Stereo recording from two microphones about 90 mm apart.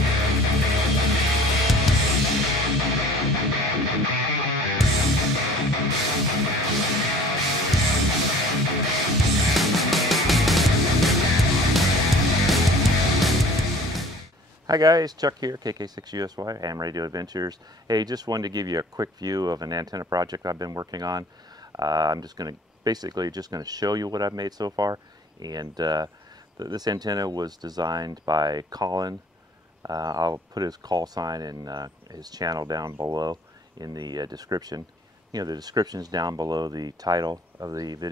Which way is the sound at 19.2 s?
45° right (ahead or behind).